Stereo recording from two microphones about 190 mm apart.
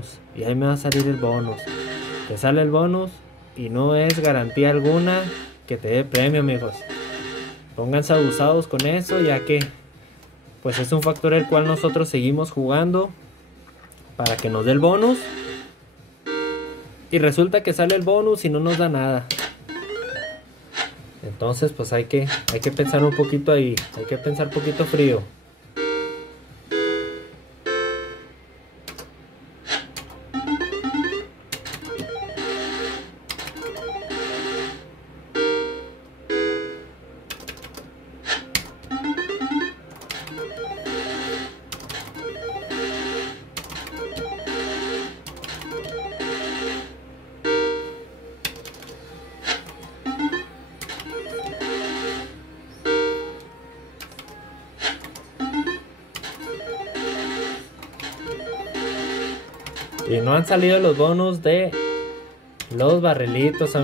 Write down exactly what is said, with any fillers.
Y ahí me va a salir el bonus. Te sale el bonus y no es garantía alguna que te dé premio, amigos. Pónganse abusados con eso, ya que pues es un factor el cual nosotros seguimos jugando para que nos dé el bonus. Y resulta que sale el bonus y no nos da nada. Entonces pues hay que, hay que pensar un poquito ahí. Hay que pensar un poquito frío. Y no han salido los bonos de los barrilitos, amigos.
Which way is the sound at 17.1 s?
30° left (ahead or behind).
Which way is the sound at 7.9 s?
30° left (ahead or behind).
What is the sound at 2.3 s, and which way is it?
Speech, 30° left (ahead or behind).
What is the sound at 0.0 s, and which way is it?
Speech, 30° left (ahead or behind).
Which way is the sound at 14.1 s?
30° left (ahead or behind).